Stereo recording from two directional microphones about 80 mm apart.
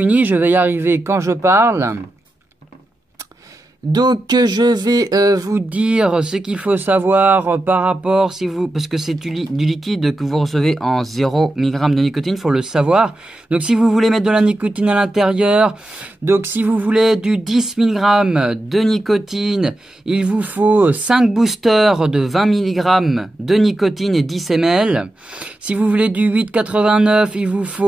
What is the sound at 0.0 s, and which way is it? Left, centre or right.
Speech, right.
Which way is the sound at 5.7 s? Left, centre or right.
Centre.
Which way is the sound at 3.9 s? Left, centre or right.
Right.